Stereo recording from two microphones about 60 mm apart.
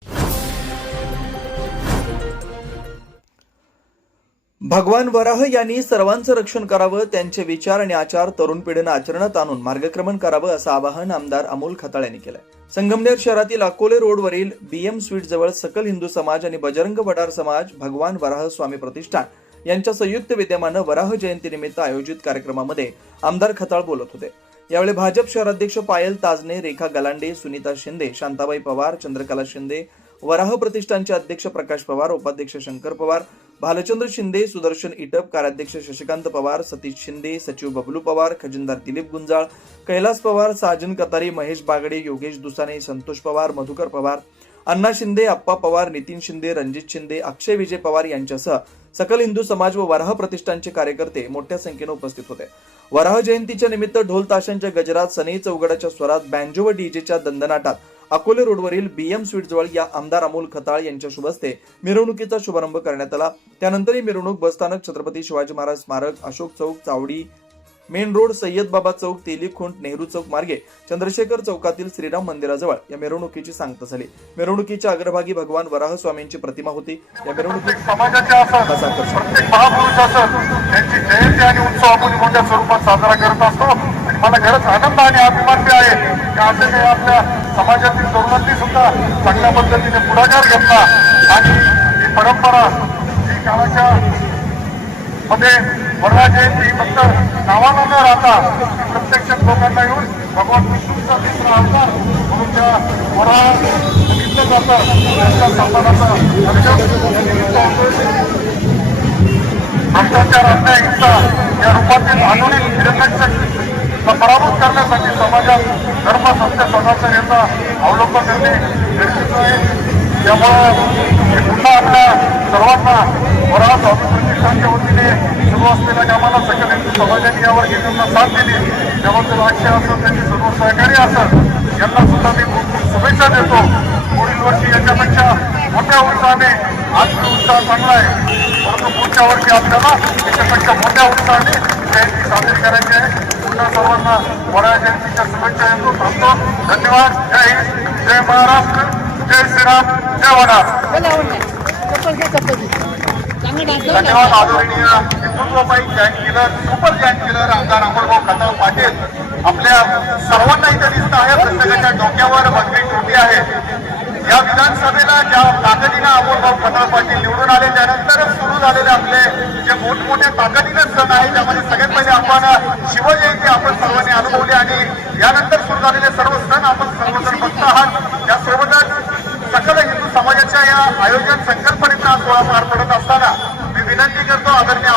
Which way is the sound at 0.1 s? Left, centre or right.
Centre.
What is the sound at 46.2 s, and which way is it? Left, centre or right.
Speech, left.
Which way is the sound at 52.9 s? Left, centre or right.
Left.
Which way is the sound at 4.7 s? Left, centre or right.
Left.